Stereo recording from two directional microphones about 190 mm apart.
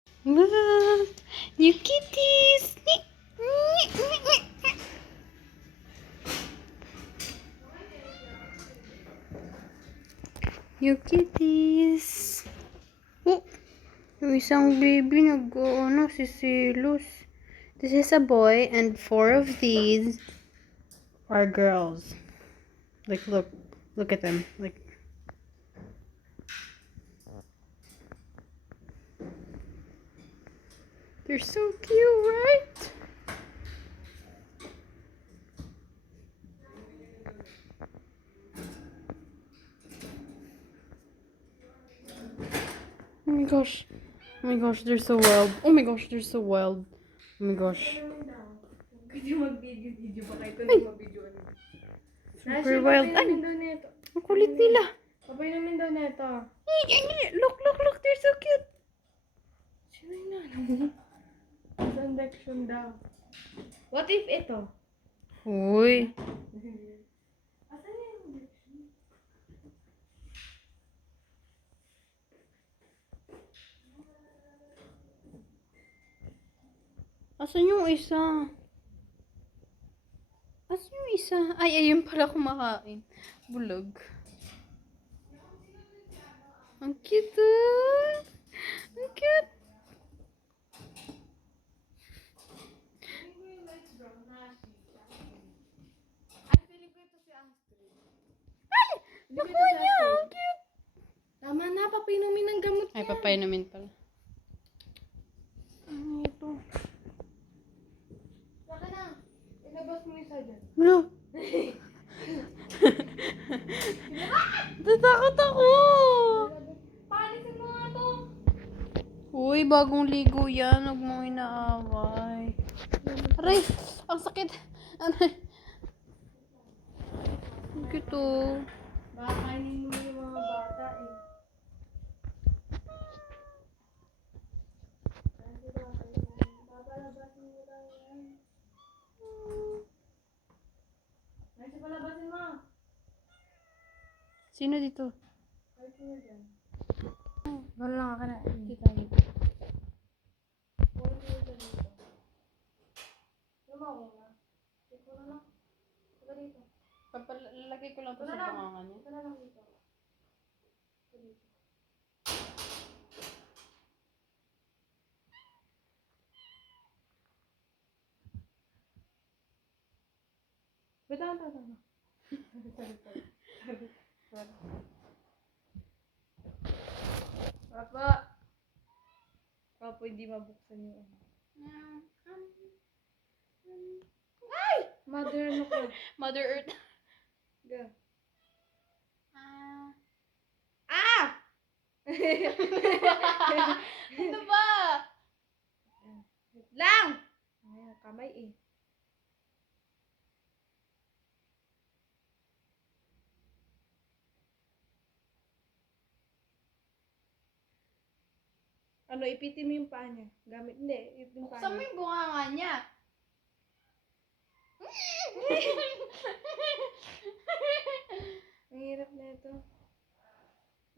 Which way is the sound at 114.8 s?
25° right (ahead or behind).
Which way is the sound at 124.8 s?
15° left (ahead or behind).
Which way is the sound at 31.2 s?
15° right (ahead or behind).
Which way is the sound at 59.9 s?
55° right (ahead or behind).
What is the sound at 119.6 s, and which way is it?
Speech, 20° left (ahead or behind).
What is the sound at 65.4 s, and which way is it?
Speech, 15° right (ahead or behind).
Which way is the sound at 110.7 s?
20° left (ahead or behind).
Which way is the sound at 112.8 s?
5° right (ahead or behind).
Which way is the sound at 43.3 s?
30° right (ahead or behind).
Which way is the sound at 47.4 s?
20° right (ahead or behind).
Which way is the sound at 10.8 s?
5° right (ahead or behind).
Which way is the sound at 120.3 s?
10° right (ahead or behind).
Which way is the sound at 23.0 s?
25° right (ahead or behind).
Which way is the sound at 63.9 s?
60° right (ahead or behind).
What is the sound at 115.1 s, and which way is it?
Speech, centre (ahead or behind).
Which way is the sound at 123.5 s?
10° left (ahead or behind).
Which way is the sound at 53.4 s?
60° right (ahead or behind).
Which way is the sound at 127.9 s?
5° right (ahead or behind).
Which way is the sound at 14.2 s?
10° right (ahead or behind).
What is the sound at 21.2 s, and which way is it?
A woman's voice, 40° right (ahead or behind).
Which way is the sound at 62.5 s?
40° right (ahead or behind).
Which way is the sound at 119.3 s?
35° left (ahead or behind).